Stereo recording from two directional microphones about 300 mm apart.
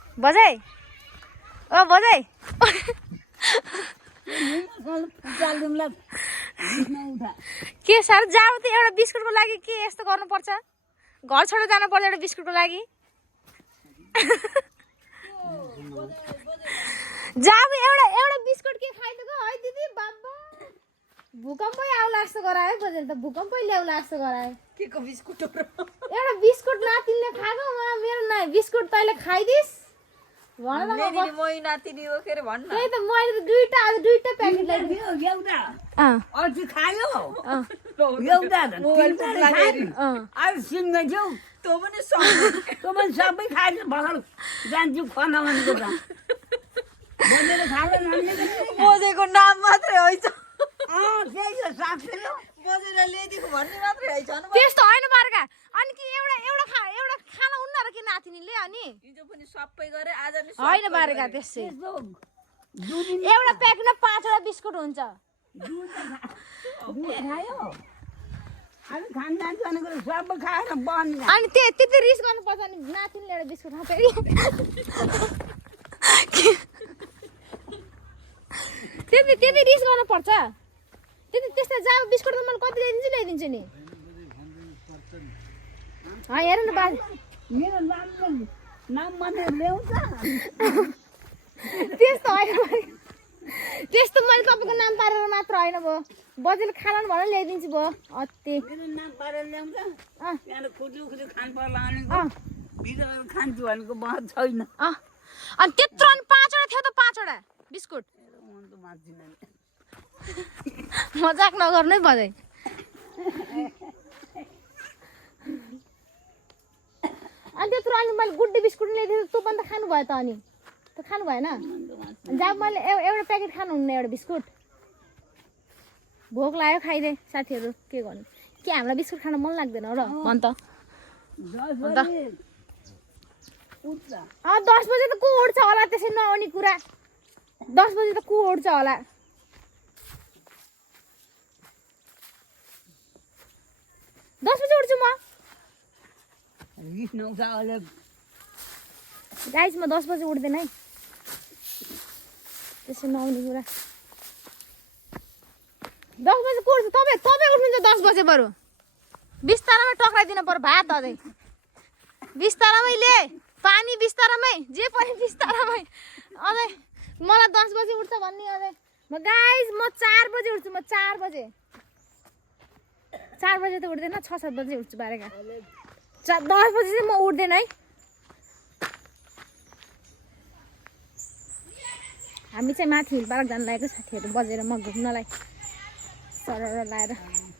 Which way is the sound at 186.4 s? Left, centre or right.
Centre.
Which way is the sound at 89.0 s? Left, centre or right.
Centre.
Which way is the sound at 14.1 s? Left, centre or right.
Centre.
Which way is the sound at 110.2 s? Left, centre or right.
Centre.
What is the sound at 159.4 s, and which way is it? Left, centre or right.
A woman's voice, centre.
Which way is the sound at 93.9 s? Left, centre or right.
Centre.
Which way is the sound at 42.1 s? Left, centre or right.
Centre.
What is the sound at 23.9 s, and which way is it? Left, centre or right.
Speech, centre.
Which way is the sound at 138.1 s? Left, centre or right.
Centre.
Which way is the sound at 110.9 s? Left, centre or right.
Centre.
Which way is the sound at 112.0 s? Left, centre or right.
Right.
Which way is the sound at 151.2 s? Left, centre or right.
Centre.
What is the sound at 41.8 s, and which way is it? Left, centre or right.
A woman's voice, right.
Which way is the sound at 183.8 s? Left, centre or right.
Right.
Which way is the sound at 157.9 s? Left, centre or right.
Right.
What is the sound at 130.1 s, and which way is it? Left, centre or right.
Speech, right.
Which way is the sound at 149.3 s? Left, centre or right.
Centre.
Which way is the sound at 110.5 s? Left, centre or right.
Centre.